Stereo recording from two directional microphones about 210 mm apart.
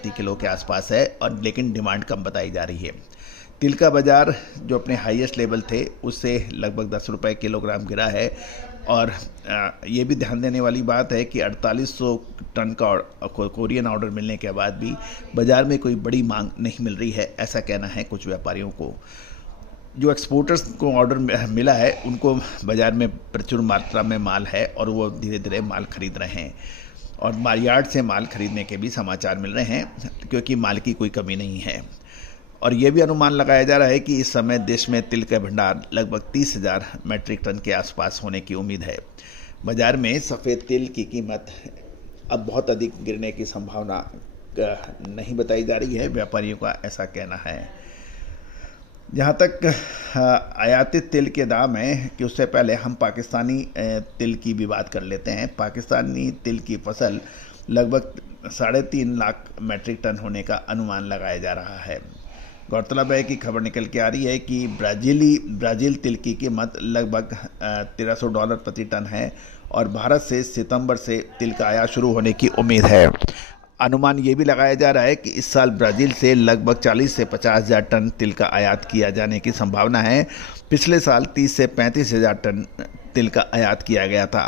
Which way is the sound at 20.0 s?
45° left (ahead or behind).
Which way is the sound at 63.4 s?
35° left (ahead or behind).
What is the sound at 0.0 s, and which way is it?
Speech, 45° left (ahead or behind).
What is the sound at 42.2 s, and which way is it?
Speech, 25° left (ahead or behind).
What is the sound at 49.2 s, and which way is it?
A man's voice, 40° left (ahead or behind).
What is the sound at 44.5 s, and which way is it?
A man's voice, 25° left (ahead or behind).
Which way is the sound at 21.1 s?
45° left (ahead or behind).